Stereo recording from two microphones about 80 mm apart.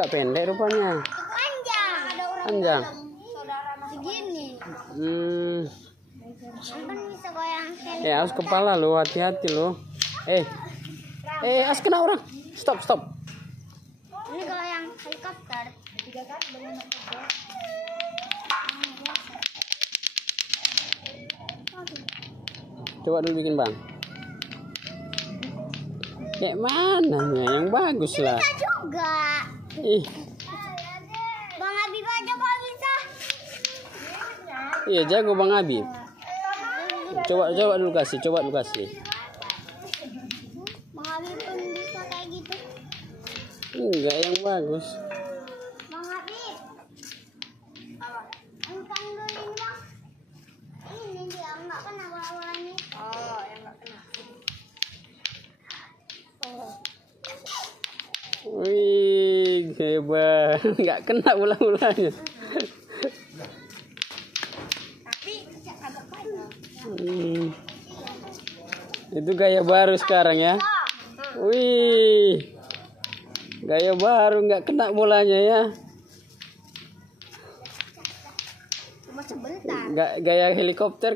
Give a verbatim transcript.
Pendek rupanya. Panjang. Panjang. Segini. Hmm. Bisa goyang. Ya, harus kepala lo, hati-hati lo. Eh. Eh, as kena orang. Stop, stop. Ini goyang helikopter. Tiga kan belum masuk. Coba dulu bikin bang. Kayak mana yang bagus lah. Bisa juga. Ih. Bang Habib aja kok bisa. Iya jago Bang Habib. Coba coba dulu kasih, coba dulu kasih. Bang Habib pun bisa kayak gitu. Enggak yang bagus. Bang Habib. Apa? Bukan dulu ini bang. Ini dia enggak kena bawah ini. Oh yang enggak kena. Oh. Wih, hebat. Nggak kena bola-bolanya. Tapi agak panjang. Hmm. Itu gaya baru sekarang ya. Wih. Gaya baru nggak kena bolanya ya. Cuma sebentar. Gaya helikopter.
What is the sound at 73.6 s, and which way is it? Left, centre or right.
Speech, right.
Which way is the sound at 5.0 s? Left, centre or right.
Right.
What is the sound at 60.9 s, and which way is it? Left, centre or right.
Speech, right.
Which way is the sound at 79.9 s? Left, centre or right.
Right.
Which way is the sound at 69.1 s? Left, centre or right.
Right.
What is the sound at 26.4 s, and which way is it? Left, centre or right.
Speech, right.